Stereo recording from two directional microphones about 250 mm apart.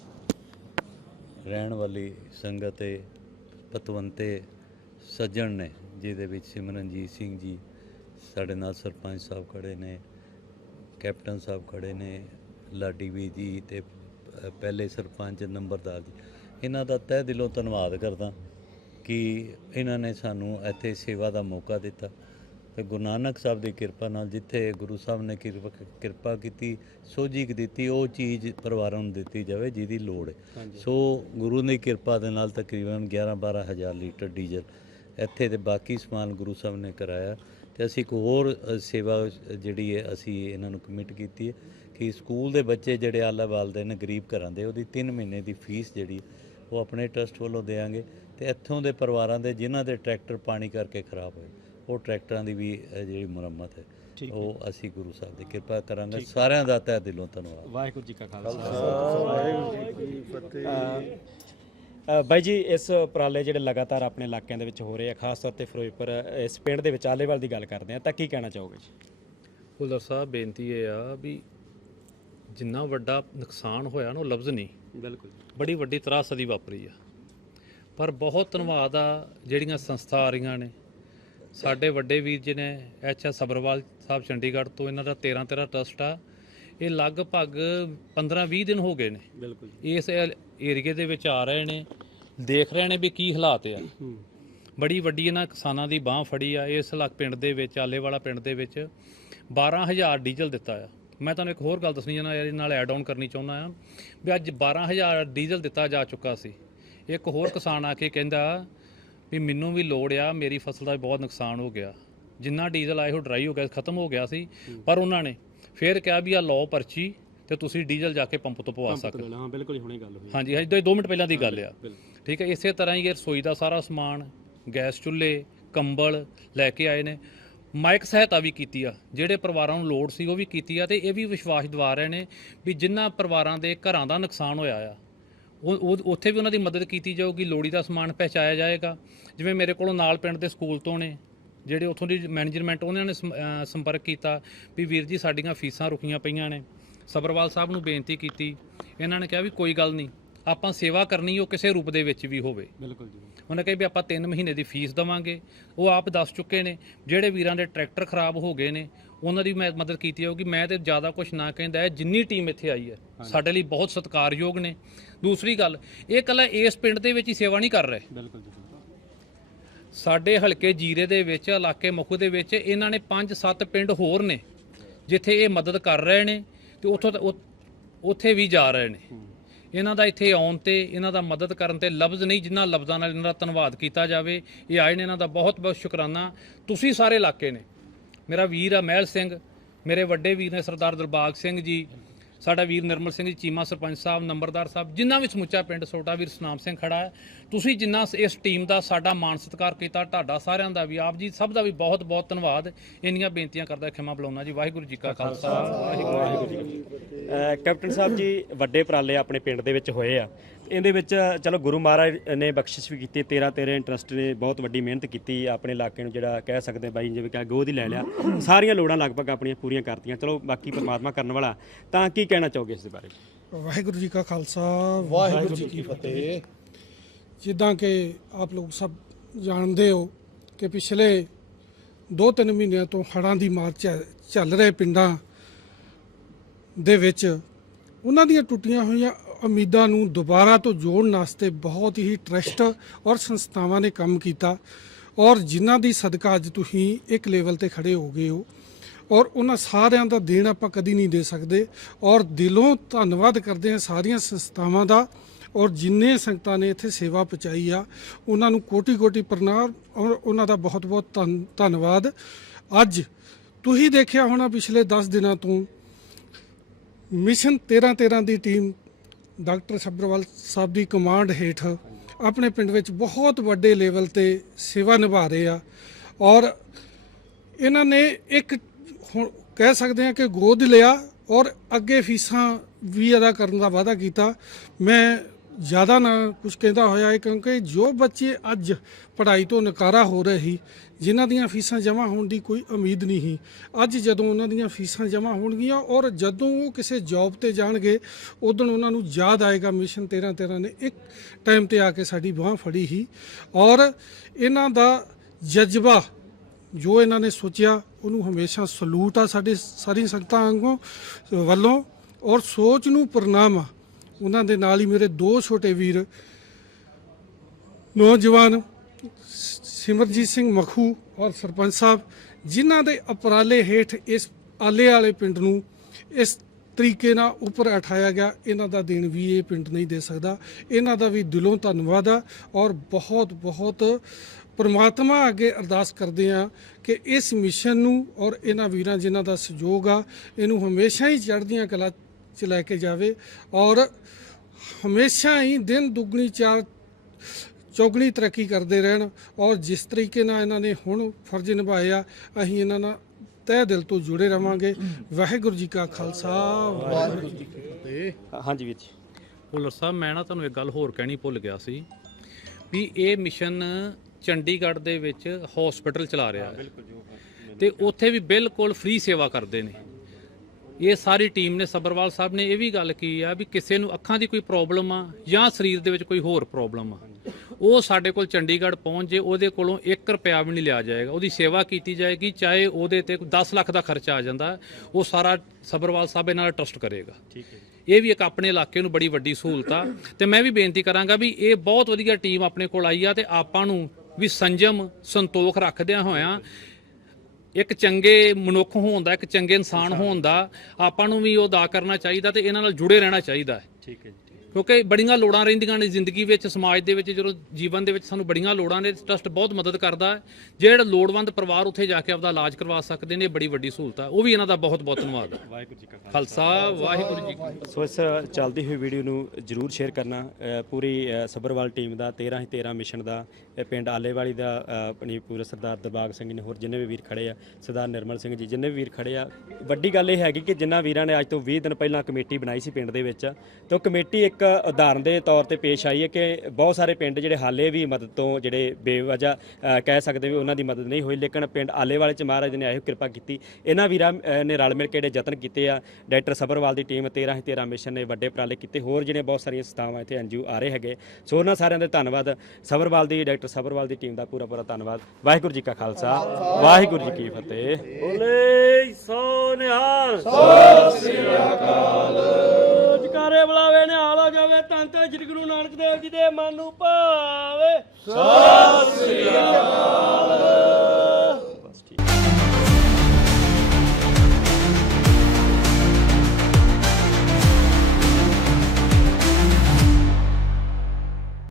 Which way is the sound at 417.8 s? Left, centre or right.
Left.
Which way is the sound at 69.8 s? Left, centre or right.
Left.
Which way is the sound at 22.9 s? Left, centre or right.
Left.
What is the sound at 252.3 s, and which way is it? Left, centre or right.
A man's voice, left.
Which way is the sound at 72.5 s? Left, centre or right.
Left.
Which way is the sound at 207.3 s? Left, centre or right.
Left.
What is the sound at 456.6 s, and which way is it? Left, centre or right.
A man's voice, left.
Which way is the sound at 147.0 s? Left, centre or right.
Left.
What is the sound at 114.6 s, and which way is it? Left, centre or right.
Speech, left.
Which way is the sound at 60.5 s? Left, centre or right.
Centre.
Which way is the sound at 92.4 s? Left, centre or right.
Centre.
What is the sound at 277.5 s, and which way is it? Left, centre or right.
Speech, left.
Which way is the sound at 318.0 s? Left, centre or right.
Left.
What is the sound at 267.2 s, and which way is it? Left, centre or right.
A man's voice, left.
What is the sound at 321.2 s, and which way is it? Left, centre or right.
Speech, left.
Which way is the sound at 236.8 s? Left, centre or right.
Left.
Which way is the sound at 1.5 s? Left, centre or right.
Left.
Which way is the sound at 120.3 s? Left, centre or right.
Left.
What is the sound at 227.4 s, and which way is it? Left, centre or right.
Speech, left.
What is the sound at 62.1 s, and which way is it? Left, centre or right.
A man's voice, left.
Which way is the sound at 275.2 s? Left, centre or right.
Left.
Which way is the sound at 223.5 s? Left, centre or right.
Left.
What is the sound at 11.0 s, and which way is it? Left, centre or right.
A man's voice, left.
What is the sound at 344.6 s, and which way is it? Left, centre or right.
Speech, left.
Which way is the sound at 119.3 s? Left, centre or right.
Right.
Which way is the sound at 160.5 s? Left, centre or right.
Left.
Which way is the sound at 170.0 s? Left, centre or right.
Left.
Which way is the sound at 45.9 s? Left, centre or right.
Left.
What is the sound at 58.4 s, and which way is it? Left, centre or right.
Speech, centre.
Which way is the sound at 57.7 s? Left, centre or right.
Centre.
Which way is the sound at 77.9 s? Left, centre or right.
Left.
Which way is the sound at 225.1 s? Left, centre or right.
Left.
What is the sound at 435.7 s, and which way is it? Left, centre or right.
A man's voice, left.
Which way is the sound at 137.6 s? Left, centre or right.
Left.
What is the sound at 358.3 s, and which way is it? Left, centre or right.
Speech, centre.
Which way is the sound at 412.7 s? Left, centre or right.
Left.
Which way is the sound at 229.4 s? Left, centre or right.
Left.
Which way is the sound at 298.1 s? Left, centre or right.
Left.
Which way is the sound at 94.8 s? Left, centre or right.
Left.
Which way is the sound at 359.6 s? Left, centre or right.
Left.